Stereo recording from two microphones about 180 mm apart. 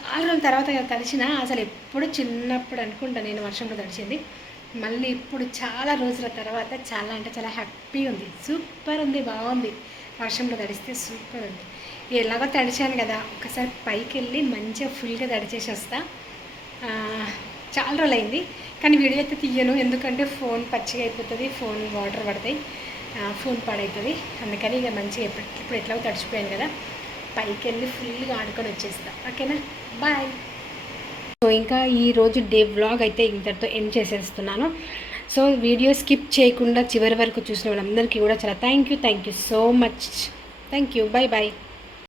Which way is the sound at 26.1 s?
Centre (ahead or behind).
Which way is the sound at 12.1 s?
5° left (ahead or behind).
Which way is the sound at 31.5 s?
15° left (ahead or behind).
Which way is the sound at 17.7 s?
5° left (ahead or behind).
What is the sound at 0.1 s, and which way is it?
A woman's voice, 5° left (ahead or behind).